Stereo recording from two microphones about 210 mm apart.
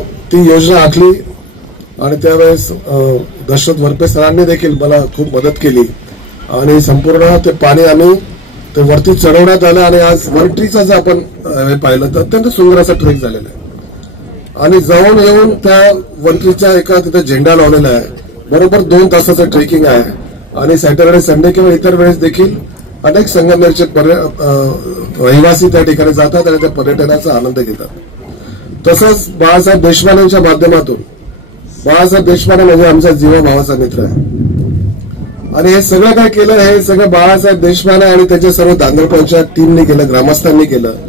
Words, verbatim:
ती योजना आखली आणि त्यावेळेस दशरथ वरपे सरांनी देखील मला खूप मदत केली आणि संपूर्ण ते पाणी आम्ही ते वरती चढवण्यात आलं आणि आज वरट्रीचा जर आपण पाहिलं तर अत्यंत सुंदर असा ट्रेक झालेला आहे आणि जाऊन येऊन त्या वरट्रीच्या एका तिथे झेंडा लावलेला आहे. बरोबर दोन तासाचं ट्रेकिंग आहे आणि सॅटर्डे संडे किंवा इतर वेळेस देखील अनेक संगमनेरचे रहिवासी त्या ठिकाणी जातात आणि त्या पर्यटनाचा आनंद घेतात. तसंच बाळासाहेब देशपांडेंच्या माध्यमातून बाळासाहेब देशपांडे म्हणजे आमचा जीवाभावाचा मित्र आहे आणि हे सगळं काय केलं हे सगळं बाळासाहेब देशपांडे आणि त्याच्या सर्व दांडोळपांच्या टीमने केलं, ग्रामस्थांनी केलं.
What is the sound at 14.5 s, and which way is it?
A man's voice, 60° left (ahead or behind).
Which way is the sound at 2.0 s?
65° left (ahead or behind).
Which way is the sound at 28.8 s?
60° left (ahead or behind).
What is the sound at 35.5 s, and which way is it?
A man's voice, 60° left (ahead or behind).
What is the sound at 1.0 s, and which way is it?
A man's voice, 30° left (ahead or behind).